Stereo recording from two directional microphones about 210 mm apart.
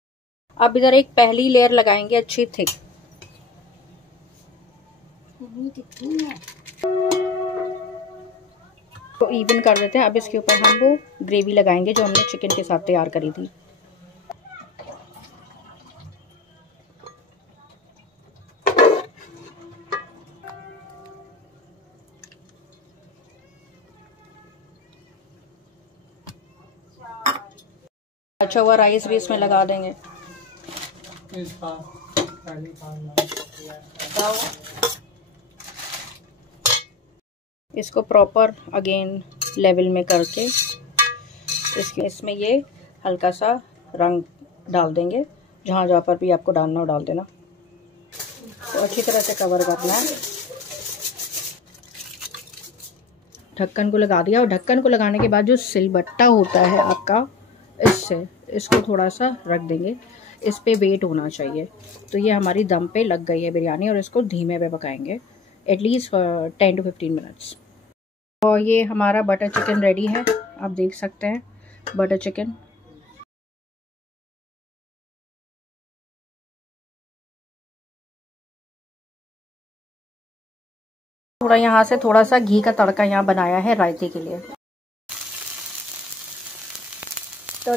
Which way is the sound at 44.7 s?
30° left (ahead or behind).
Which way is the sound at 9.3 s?
35° left (ahead or behind).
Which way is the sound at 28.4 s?
35° left (ahead or behind).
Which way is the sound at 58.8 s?
30° left (ahead or behind).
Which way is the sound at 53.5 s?
35° left (ahead or behind).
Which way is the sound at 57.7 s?
30° left (ahead or behind).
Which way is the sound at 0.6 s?
20° left (ahead or behind).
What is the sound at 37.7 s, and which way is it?
A woman's voice, 35° left (ahead or behind).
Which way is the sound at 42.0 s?
35° left (ahead or behind).